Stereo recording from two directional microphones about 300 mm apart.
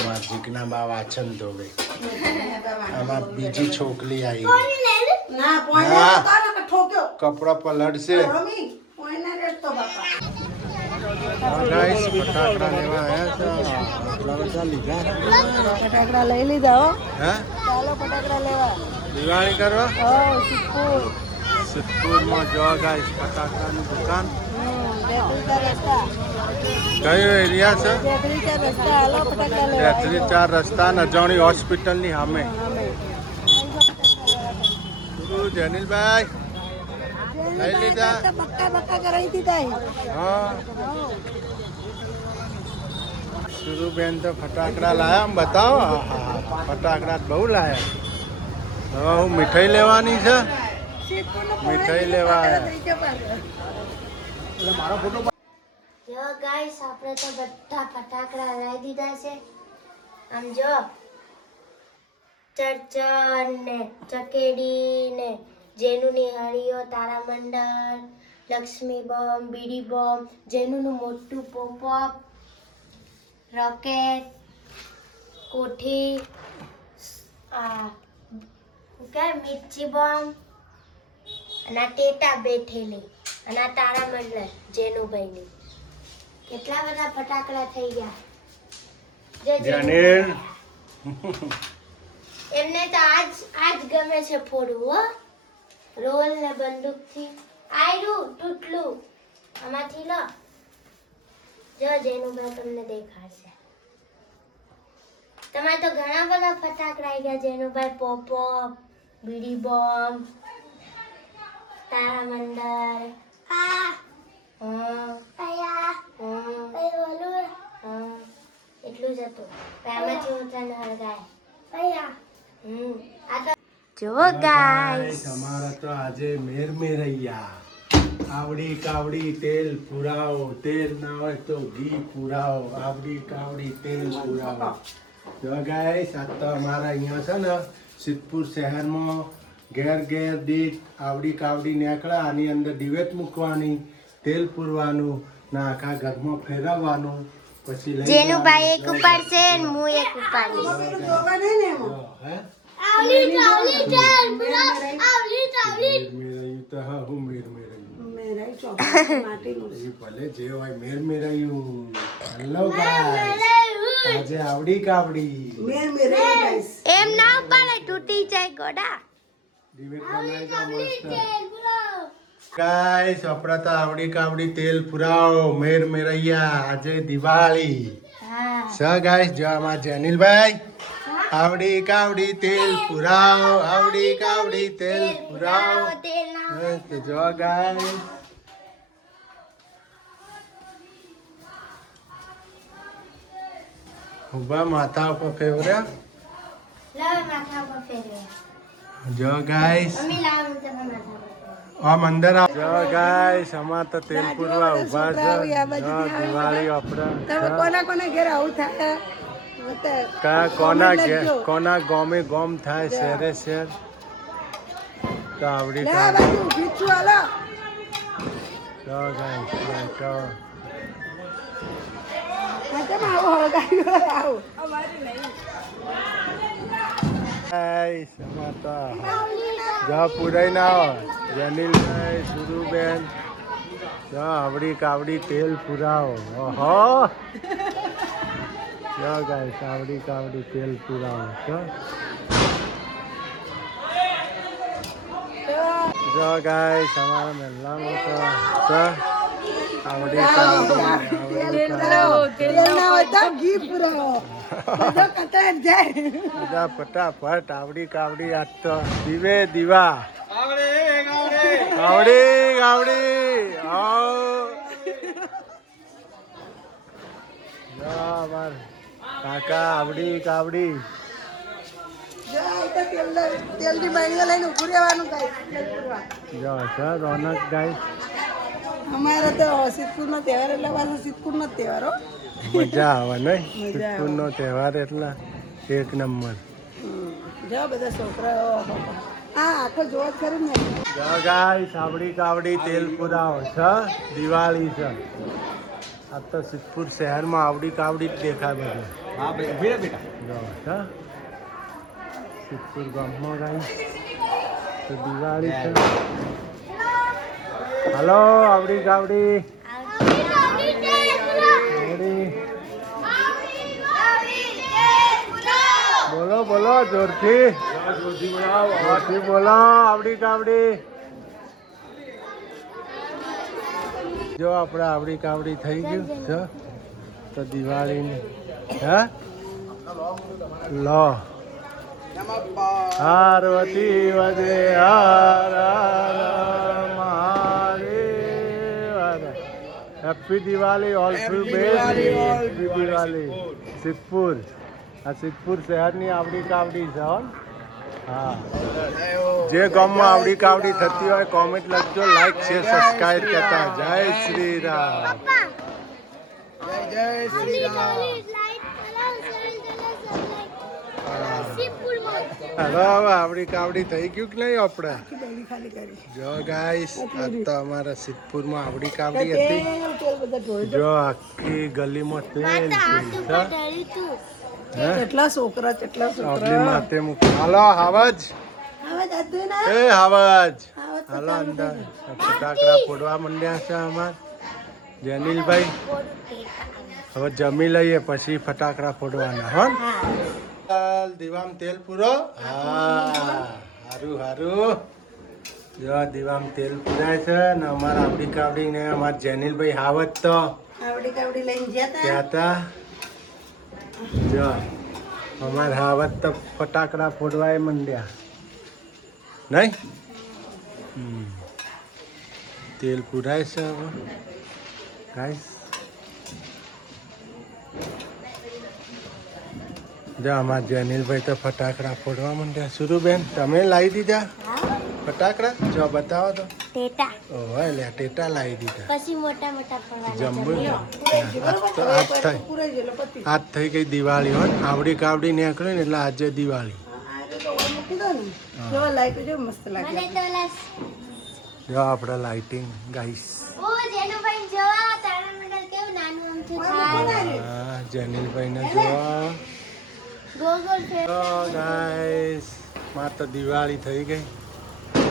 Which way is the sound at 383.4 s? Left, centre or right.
Centre.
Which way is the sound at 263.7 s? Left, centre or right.
Centre.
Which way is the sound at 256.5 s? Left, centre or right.
Centre.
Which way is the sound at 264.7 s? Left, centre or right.
Left.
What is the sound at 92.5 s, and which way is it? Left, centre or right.
A woman's voice, left.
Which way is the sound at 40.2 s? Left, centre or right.
Centre.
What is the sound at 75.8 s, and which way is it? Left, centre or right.
Child singing, left.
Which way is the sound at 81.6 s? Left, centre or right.
Left.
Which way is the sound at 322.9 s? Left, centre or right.
Centre.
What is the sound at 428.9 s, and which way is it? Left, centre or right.
A woman's voice, centre.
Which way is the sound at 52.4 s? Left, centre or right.
Left.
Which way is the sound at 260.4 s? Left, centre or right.
Left.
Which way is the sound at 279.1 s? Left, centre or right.
Centre.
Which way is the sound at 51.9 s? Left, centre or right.
Centre.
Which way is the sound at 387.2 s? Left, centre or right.
Centre.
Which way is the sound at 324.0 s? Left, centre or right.
Centre.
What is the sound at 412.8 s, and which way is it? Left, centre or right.
Speech, centre.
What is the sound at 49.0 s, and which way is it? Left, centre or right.
Speech, centre.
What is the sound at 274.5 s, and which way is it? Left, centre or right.
Speech, centre.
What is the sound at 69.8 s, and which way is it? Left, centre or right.
Child singing, left.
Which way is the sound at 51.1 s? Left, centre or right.
Left.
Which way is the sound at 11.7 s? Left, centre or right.
Centre.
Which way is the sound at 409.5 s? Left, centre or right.
Centre.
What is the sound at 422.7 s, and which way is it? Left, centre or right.
Speech, centre.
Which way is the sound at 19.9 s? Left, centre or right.
Left.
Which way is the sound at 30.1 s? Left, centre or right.
Centre.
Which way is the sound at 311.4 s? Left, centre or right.
Centre.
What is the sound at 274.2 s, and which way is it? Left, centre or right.
Speech, centre.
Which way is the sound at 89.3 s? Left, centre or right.
Centre.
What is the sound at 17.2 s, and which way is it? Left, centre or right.
Speech, centre.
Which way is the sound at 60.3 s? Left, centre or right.
Left.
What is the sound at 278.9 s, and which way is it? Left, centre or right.
Speech, left.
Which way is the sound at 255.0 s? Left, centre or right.
Left.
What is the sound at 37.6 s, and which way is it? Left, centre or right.
Speech, centre.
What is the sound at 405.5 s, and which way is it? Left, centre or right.
Speech, centre.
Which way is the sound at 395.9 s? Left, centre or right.
Centre.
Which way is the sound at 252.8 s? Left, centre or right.
Centre.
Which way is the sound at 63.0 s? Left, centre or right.
Left.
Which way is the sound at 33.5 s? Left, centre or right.
Centre.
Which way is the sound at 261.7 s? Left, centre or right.
Centre.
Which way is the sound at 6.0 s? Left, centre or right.
Centre.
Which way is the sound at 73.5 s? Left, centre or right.
Left.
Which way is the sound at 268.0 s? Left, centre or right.
Centre.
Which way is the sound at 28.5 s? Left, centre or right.
Centre.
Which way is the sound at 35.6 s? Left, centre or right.
Centre.